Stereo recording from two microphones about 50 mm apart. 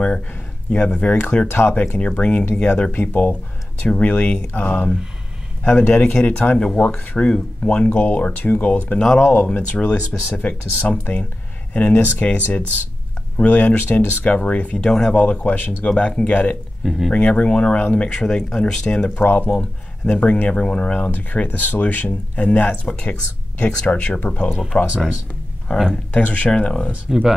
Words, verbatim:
where you have a very clear topic and you're bringing together people to really um, have a dedicated time to work through one goal or two goals, but not all of them. It's really specific to something. And in this case, it's really understand discovery. If you don't have all the questions, go back and get it. Mm-hmm. Bring everyone around to make sure they understand the problem, and then bring everyone around to create the solution. And that's what kicks kickstarts your proposal process. Right. All right. Yeah. Thanks for sharing that with us. You bet.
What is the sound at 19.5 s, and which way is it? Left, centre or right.
Speech, left.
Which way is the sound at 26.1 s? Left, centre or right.
Left.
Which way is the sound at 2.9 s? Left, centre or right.
Left.